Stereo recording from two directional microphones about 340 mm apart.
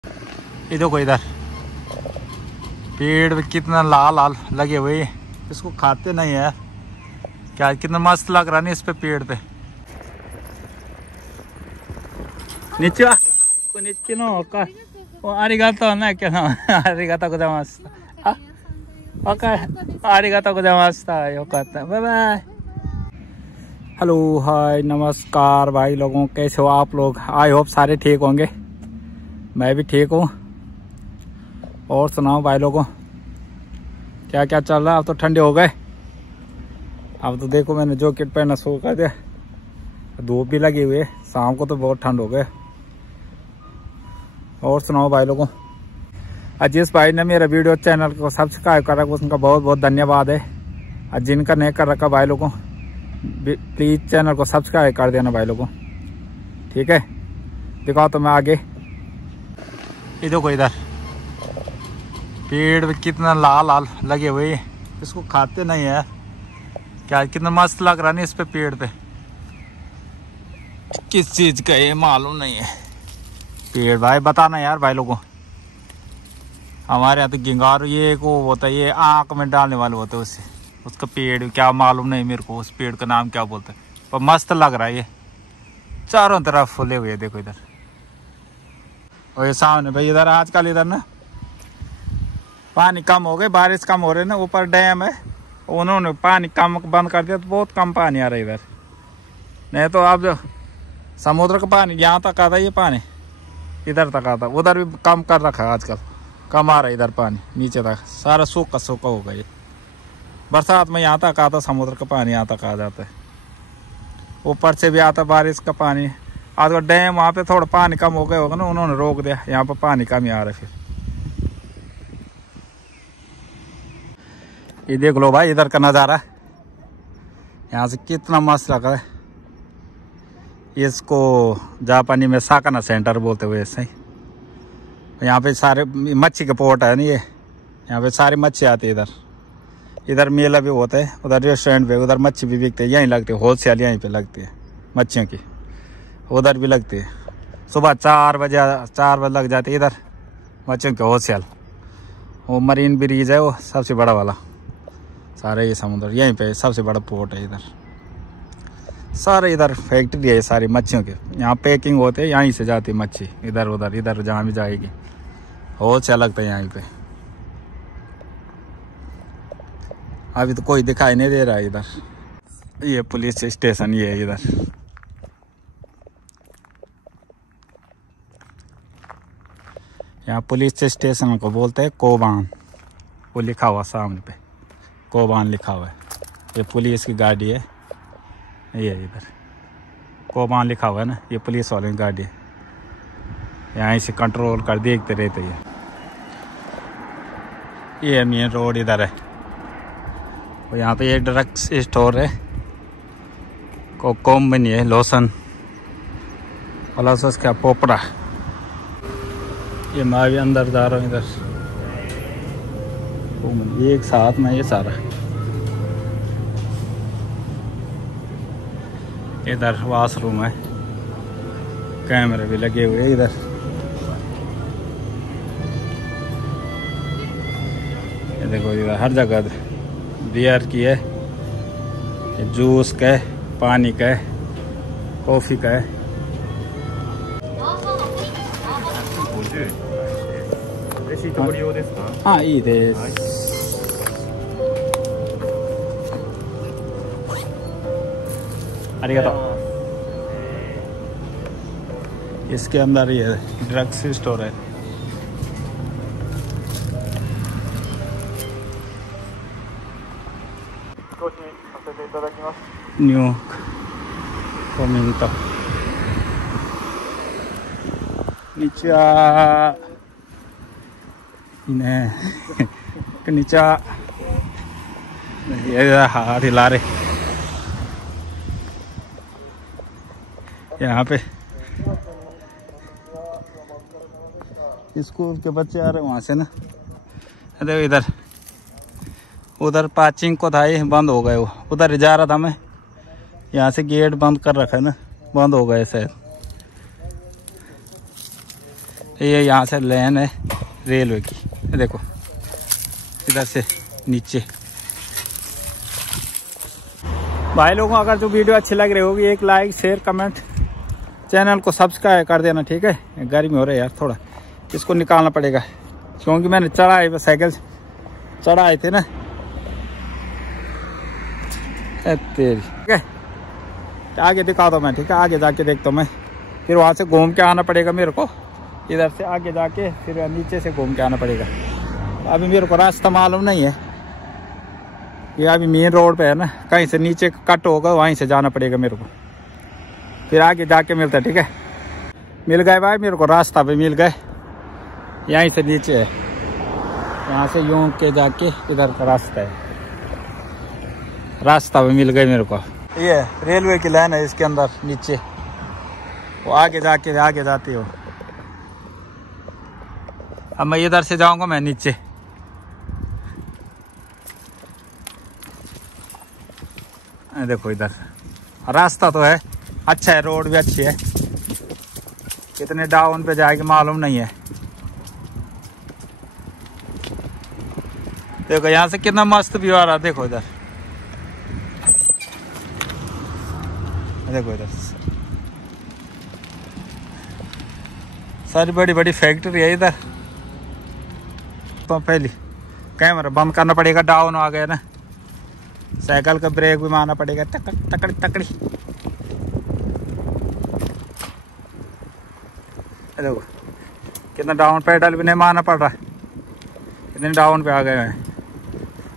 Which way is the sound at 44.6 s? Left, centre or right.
Centre.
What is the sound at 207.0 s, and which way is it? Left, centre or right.
Speech, centre.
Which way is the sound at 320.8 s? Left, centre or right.
Left.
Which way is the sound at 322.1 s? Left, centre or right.
Centre.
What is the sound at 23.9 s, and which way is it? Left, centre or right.
Speech, centre.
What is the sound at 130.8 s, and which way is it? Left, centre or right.
Speech, centre.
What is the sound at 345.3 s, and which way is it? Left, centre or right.
Speech, centre.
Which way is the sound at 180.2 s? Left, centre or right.
Centre.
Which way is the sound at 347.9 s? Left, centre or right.
Centre.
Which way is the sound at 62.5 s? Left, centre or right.
Centre.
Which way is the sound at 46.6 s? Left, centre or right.
Centre.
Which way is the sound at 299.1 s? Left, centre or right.
Centre.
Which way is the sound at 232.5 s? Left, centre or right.
Centre.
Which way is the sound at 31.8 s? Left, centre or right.
Centre.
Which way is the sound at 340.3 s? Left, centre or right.
Centre.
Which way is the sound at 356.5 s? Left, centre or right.
Centre.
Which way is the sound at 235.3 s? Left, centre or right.
Centre.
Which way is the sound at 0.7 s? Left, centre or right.
Centre.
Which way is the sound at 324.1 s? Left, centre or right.
Centre.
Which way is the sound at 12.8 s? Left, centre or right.
Centre.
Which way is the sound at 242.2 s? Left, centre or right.
Centre.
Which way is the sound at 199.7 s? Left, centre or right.
Centre.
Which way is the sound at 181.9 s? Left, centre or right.
Centre.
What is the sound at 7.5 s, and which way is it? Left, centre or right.
Speech, centre.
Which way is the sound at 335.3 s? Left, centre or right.
Centre.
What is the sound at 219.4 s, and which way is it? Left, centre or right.
Speech, centre.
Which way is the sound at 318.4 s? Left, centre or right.
Centre.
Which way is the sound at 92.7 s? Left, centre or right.
Centre.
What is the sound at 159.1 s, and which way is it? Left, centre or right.
Speech, centre.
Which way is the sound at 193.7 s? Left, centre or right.
Centre.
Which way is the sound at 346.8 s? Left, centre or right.
Centre.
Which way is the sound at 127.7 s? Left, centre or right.
Centre.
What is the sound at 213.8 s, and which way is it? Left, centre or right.
Speech, centre.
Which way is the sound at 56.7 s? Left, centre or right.
Centre.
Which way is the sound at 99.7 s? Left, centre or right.
Centre.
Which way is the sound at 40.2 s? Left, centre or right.
Centre.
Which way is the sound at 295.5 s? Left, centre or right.
Centre.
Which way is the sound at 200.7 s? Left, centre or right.
Centre.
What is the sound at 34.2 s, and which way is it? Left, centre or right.
Speech, centre.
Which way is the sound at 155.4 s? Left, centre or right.
Centre.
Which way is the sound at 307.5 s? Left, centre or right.
Centre.